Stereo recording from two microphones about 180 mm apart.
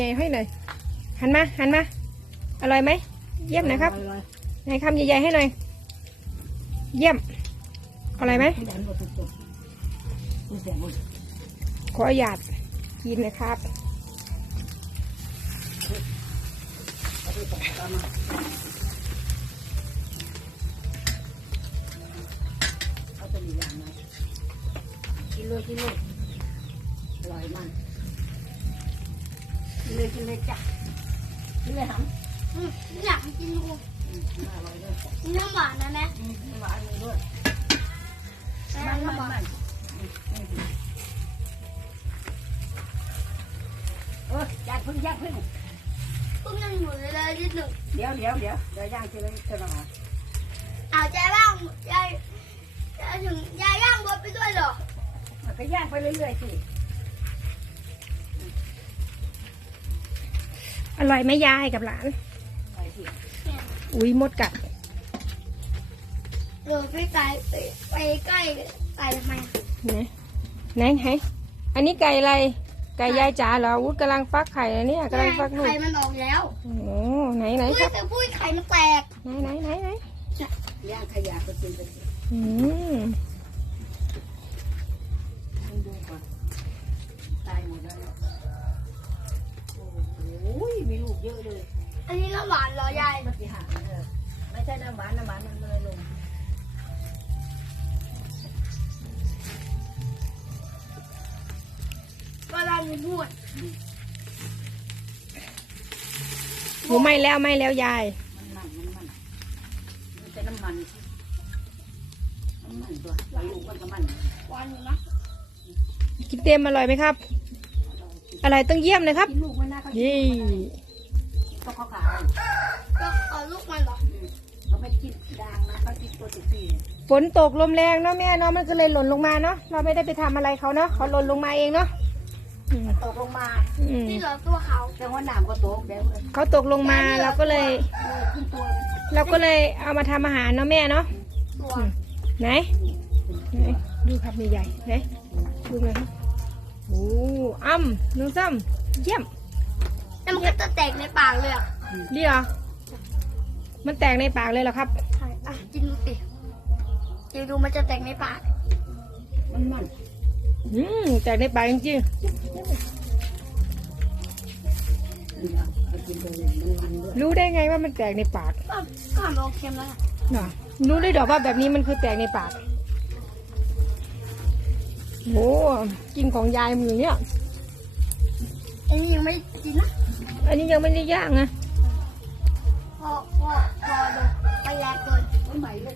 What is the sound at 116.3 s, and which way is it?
Speech, centre (ahead or behind).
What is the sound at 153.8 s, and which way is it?
Speech, centre (ahead or behind).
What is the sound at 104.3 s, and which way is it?
Sizzle, 5° right (ahead or behind).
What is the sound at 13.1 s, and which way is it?
Speech, 15° right (ahead or behind).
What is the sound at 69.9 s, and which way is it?
Speech, 60° right (ahead or behind).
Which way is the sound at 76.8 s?
Centre (ahead or behind).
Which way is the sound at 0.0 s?
Centre (ahead or behind).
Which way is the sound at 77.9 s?
40° right (ahead or behind).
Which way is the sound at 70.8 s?
Centre (ahead or behind).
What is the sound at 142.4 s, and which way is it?
Speech, centre (ahead or behind).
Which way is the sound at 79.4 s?
Centre (ahead or behind).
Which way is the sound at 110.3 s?
Centre (ahead or behind).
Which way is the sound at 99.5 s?
Centre (ahead or behind).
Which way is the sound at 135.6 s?
5° left (ahead or behind).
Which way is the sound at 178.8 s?
20° right (ahead or behind).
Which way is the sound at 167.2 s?
10° right (ahead or behind).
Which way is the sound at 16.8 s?
Centre (ahead or behind).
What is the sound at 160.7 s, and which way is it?
Speech, centre (ahead or behind).